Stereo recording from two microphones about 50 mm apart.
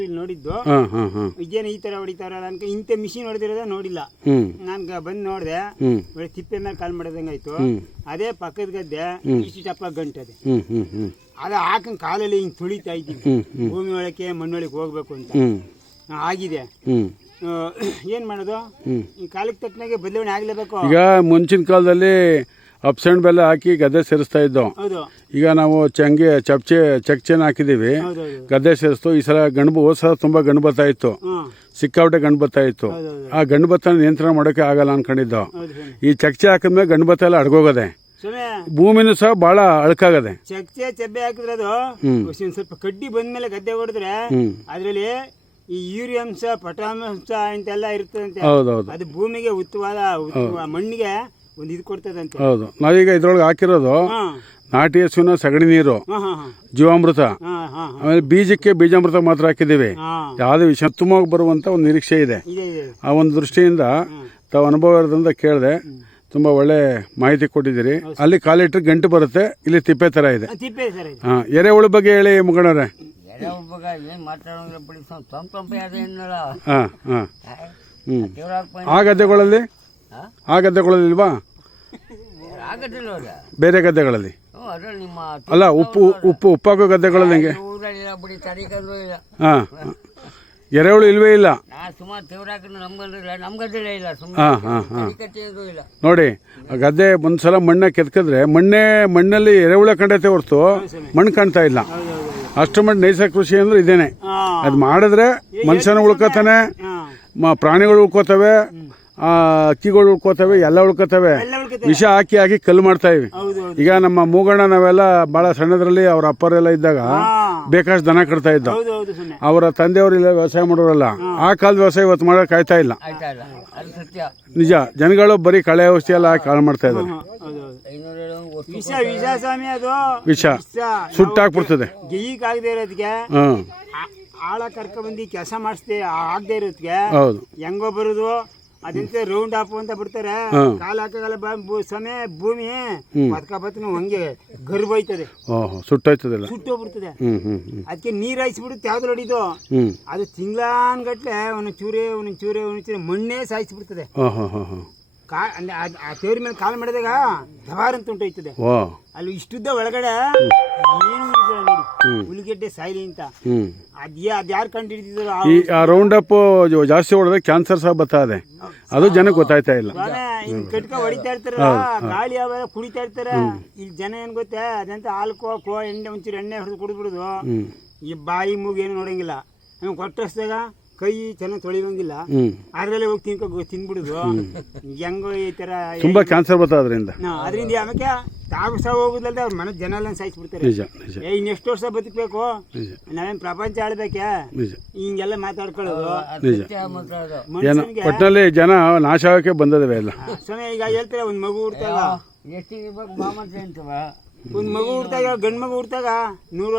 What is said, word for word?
ನೋಡಿದ್ದು ವಿಜಯನ ಈ ತರ ಹೊಡಿತಾರಲ್ಲ ಅನ್ಕ ಇಂತ ಮಿಷಿನ್ ಹೊಡೆದಿರೋದ ನೋಡಿಲ್ಲ. ನಾನ್ ಬಂದ್ ನೋಡ್ದೆ, ತಿಪ್ಪೆ ಮೇಲೆ ಕಾಲ್ ಮಾಡೋದಂಗಾಯ್ತು. ಅದೇ ಪಕ್ಕದ ಗದ್ದೆ ಇಷ್ಟು ಚಪ್ಪ ಗಂಟದೆ, ಅದ ಹಾಕಂಗ್ ಕಾಲಲ್ಲಿ ಹಿಂಗ್ ತುಳಿತಾ ಇದ್ದೀನಿ, ಭೂಮಿ ಒಳಕ್ಕೆ ಮಣ್ಣೊಳಗೆ ಹೋಗ್ಬೇಕು ಅಂತ ಆಗಿದೆ. ಏನ್ ಮಾಡೋದು, ಈ ಕಾಲಕ್ಕೆ ತಕ್ಕನಾಗೆ ಬದಲಾವಣೆ ಆಗ್ಲೇಬೇಕು. ಈಗ ಮುಂಚಿನ ಕಾಲದಲ್ಲಿ ಅಪ್ಸಂಡ್ ಬೆಲ್ಲ ಹಾಕಿ ಗದ್ದೆ ಸೇರಿಸ್ತಾ ಇದ್ದೋ. ಈಗ ನಾವು ಚಂಗೆ ಚಪ್ಚೆ ಚಕ್ಚೆನ ಹಾಕಿದೀವಿ, ಗದ್ದೆ ಸೇರಿಸ್ತು. ಈ ಸಲ ಗಣಬ ಹೋದ ಸಲ ತುಂಬಾ ಗಂಡು ಬರ್ತಾ ಇತ್ತು, ಸಿಕ್ಕಾಪಟ್ಟೆ ಗಂಡು ಬರ್ತಾ ಇತ್ತು. ಆ ಗಂಡು ಬತ್ತ ನಿಯಂತ್ರಣ ಮಾಡೋಕೆ ಆಗಲ್ಲ ಅನ್ಕೊಂಡಿದ್ದು. ಈ ಚಕ್ಚೆ ಹಾಕಿದ್ಮೇಲೆ ಗಂಡು ಬತ್ತ ಎಲ್ಲ ಅಡ್ಗೋಗದೆ, ಭೂಮಿನೂ ಸಹ ಬಹಳ ಅಳಕಾಗದೆ. ಚಕ್ಚೆ ಚೆಬ್ಬೆ ಹಾಕಿದ್ರೆ ಅದು ಸ್ವಲ್ಪ ಕಡ್ಡಿ ಬಂದ್ಮೇಲೆ ಗದ್ದೆ ಹೊಡೆದ್ರೆ ಅದ್ರಲ್ಲಿ ಈ ಯೂರಿಯಾ ಅಂಶ, ಪೊಟ್ಯಾಷ್ ಇಂತೆಲ್ಲ ಇರ್ತದಂತೆ. ಅದು ಭೂಮಿಗೆ ಉತ್ತಮವಾದ ಮಣ್ಣಿಗೆ ಒಂದು ಇದು ಕೊಡ್ತದಂತೆ. ಹೌದು, ನಾವೀಗ ಇದ್ರೊಳಗೆ ಹಾಕಿರೋದು ನಾಟಿ ಹಸುವಿನ ಸಗಣಿ ನೀರು, ಜೀವಾಮೃತ, ಆಮೇಲೆ ಬೀಜಕ್ಕೆ ಬೀಜಾಮೃತ ಮಾತ್ರ ಹಾಕಿದ್ದೀವಿ. ಯಾವ್ದು ವಿಷಯ ಉತ್ತಮವಾಗಿ ಬರುವಂತ ಒಂದು ನಿರೀಕ್ಷೆ ಇದೆ. ಆ ಒಂದು ದೃಷ್ಟಿಯಿಂದ ತಾವು ಅನುಭವ ಇರೋದ್ರಿಂದ ಕೇಳಿದೆ, ತುಂಬಾ ಒಳ್ಳೆ ಮಾಹಿತಿ ಕೊಟ್ಟಿದ್ದೀರಿ. ಅಲ್ಲಿ ಕಾಲಿಟ್ರೆ ಗಂಟು ಬರುತ್ತೆ, ಇಲ್ಲಿ ತಿಪ್ಪೆ ತರ ಇದೆ. ಹಾ, ಎರೆಹುಳು ಬಗ್ಗೆ ಹೇಳಿ ಮುಗಣವ್ರೆ. ಆ ಗದ್ದೆಗಳಲ್ಲಿ ಆ ಗದ್ದೆಗಳಲ್ಲಿ ಇಲ್ವಾ, ಬೇರೆ ಗದ್ದೆಗಳಲ್ಲಿ ಅಲ್ಲ, ಉಪ್ಪು ಉಪ್ಪು ಉಪ್ಪಾಕೋ ಗದ್ದೆಗಳಲ್ಲಿ ಹೆಂಗೆ? ಹಾ, ಎರೆಹುಳು ಇಲ್ವೇ ಇಲ್ಲ. ನೋಡಿ, ಗದ್ದೆ ಒಂದ್ಸಲ ಮಣ್ಣ ಕೆತ್ಕಿದ್ರೆ ಮಣ್ಣೆ ಮಣ್ಣಲ್ಲಿ ಎರೆಹುಳ ಕಂಡೈತೆ ಹೊರತು ಮಣ್ಣು ಕಾಣ್ತಾ ಇಲ್ಲ. ಅಷ್ಟು ಮಣ್ಣು ನೈಸರ್ಗಿಕ ಕೃಷಿ ಅಂದ್ರೆ ಇದೇನೆ. ಅದ್ ಮಾಡಿದ್ರೆ ಮನುಷ್ಯನ ಉಳ್ಕೋತಾನೆ, ಪ್ರಾಣಿಗಳು ಉಳ್ಕೋತವೆ, ಅಕ್ಕಿಗಳು ಉಳ್ಕೋತವೆ, ಎಲ್ಲ ಉಳ್ಕೋತವೆ. ವಿಷ ಹಾಕಿ ಹಾಕಿ ಕಲ್ಲು ಮಾಡ್ತಾ ಇವಿ. ಈಗ ನಮ್ಮ ಮೂಗಣ್ಣ ನಾವೆಲ್ಲ ಬಹಳ ಸಣ್ಣದ್ರಲ್ಲಿ ಅವ್ರ ಅಪ್ಪರೆಲ್ಲ ಇದ್ದಾಗ ಬೇಕಾಷ್ಟು ದನ ಕಟ್ತಾ ಇದ್ದ. ಅವರ ತಂದೆಯವರು ಇಲ್ಲ ವ್ಯವಸಾಯ ಮಾಡೋರಲ್ಲ. ಆ ಕಾಲದ ವ್ಯವಸಾಯ ಇವತ್ತು ಮಾಡೋಕೆ ಕಾಯ್ತಾ ಇಲ್ಲ. ನಿಜ, ಜನಗಳು ಬರೀ ಕಳೆ ಔಷಧಿ ಎಲ್ಲ ಹಾಕಿ ಹಾಳು ಮಾಡ್ತಾ ಇದ್ದಾರೆ. ವಿಷ ಸುಟ್ಟಾಕ್ಬಿಡ್ತದೆ. ಆಳ ಕರ್ಕ ಬಂದು ಕೆಲಸ ಮಾಡಿಸ್ದೆ ಆಗದೆ ಇರೋದಕ್ಕೆ ಹೆಂಗೋ ಬರುದು ಅದಂತೆ ರೌಂಡ್ ಆಫ್ ಅಂತ ಬಿಡ್ತಾರೆ. ಕಾಲ ಹಾಕಲ್ಲ ಸಮಯ ಭೂಮಿ ಬದ್ಕ ಬತ್ನು ಹಂಗೆ ಗರ್ಭ ಹೋಯ್ತದೆ, ಸುಟ್ಟೋಯ್ತದಲ್ಲ, ಸುಟ್ಟೋಗ್ಬಿಡ್ತದೆ. ಅದಕ್ಕೆ ನೀರ್ ಹಾಯಿಸ್ಬಿಡುತ್ತೆ ಯಾವ್ದು ಹೊಡಿದು. ಅದು ತಿಂಗ್ಳಾನ್ಗಟ್ಲೆ ಒಂದೊಂದ್ ಚೂರೆ ಒಂದೊಂದ್ ಚೂರೆ ಒಂದೊಂದ್ ಚೂರೆ ಮಣ್ಣೇ ಸಾಯಿಸ್ಬಿಡ್ತದೆ. ಆ ತೇವ್ರ ಮೇಲೆ ಕಾಲ್ ಮಾಡಿದಾಗ ದವಾರ ಅಂತ ಉಂಟೋಯ್ತದೆ. ಅಲ್ಲಿ ಇಷ್ಟುದ್ದ ಒಳಗಡೆ ಏನು ನೋಡಿ ಹುಲಿಗೆಡ್ಡೆ ಸಾಯಿಲಿ ಅಂತ. ಅದ್ಯಾ ಅದ್ಯಾರು ಕಂಡು ಹಿಡಿದಿದ್ರು. ರೌಂಡ್ ಅಪ್ ಜಾಸ್ತಿ ಹೊಡೆದ್ರೆ ಕ್ಯಾನ್ಸರ್ ಸಹ ಬರ್ತಾ ಇದೆ, ಅದು ಜನಕ್ಕೆ ಗೊತ್ತಾಯ್ತಾ ಇಲ್ಲ. ಹಿಂಗ್ ಕಟ್ಕ ಹೊಡಿತಾ ಇರ್ತಾರ, ಗಾಳಿ ಅವೆಲ್ಲ ಕುಡಿತಾ ಇರ್ತಾರೆ. ಇಲ್ಲಿ ಜನ ಏನ್ ಗೊತ್ತೇ, ಅದಂತ ಹಾಲ್ಕೋ ಕೋ ಎಣ್ಣೆ ಒಂಚೂರು ಎಣ್ಣೆ ಹೊಡೆದು ಕುಡಿದ್ಬಿಡುದು. ಈ ಬಾಯಿ ಮೂಗು ಏನು ನೋಡಂಗಿಲ್ಲ. ಕೊಟ್ಟಸ್ದಾಗ ಕೈ ಚೆನ್ನಾಗಿ ತೊಳಿವಂಗಿಲ್ಲ, ಅದ್ರಲ್ಲಿ ಹೋಗಿ ತಿನ್ಕೊ ತಿನ್ಬಿಡುದು. ಹೆಂಗೋ ಈ ತರ ತುಂಬಾ ಕ್ಯಾನ್ಸರ್ ಬರ್ತಾ ಅದರಿಂದ. ಅದರಿಂದ ಆಮೇಲೆ ತಾವು ಸಹ ಹೋಗುದಲ್ದ ಅವ್ರ ಮನೆ ಜನ ಎಲ್ಲ ಸಾಯಿಸ್ಬಿಡ್ತಾರೆ. ಇನ್ನೆಷ್ಟು ವರ್ಷ ಬದುಕಬೇಕು, ನಾವೇನ್ ಪ್ರಪಂಚ ಆಳ್ಬೇಕೆ, ಹಿಂಗೆಲ್ಲ ಮಾತಾಡ್ಕೊಳ್ಳೋದು. ಒಟ್ಟಿನಲ್ಲಿ ಜನ ನಾಶ ಆಗಕ್ಕೆ ಬಂದದವೆ ಎಲ್ಲ. ಸಮಯ ಈಗ ಹೇಳ್ತಾರೆ, ಒಂದ್ ಮಗು ಹುಡ್ತಾಗ ಒಂದ್ ಮಗು ಹುಡ್ತಾಗ ಗಂಡ್ ಮಗು ಹುಡ್ತಾಗ ನೂರು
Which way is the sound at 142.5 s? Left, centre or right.
Right.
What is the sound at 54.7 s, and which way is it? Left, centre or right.
Speech, centre.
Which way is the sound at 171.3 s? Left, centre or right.
Centre.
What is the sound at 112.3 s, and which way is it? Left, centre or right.
Speech, centre.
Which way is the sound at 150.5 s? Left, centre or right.
Right.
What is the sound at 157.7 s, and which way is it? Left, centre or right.
Speech, right.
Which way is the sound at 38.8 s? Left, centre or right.
Left.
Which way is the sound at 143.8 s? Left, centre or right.
Right.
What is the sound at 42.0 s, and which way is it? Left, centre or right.
A man's voice, centre.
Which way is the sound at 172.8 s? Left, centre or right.
Right.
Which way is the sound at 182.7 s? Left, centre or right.
Right.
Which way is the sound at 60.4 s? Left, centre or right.
Left.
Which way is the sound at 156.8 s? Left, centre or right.
Right.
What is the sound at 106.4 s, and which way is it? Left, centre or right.
Speech, left.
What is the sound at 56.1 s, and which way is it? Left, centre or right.
Speech, centre.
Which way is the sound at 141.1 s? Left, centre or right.
Right.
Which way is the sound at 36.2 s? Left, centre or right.
Left.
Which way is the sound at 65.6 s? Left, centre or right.
Centre.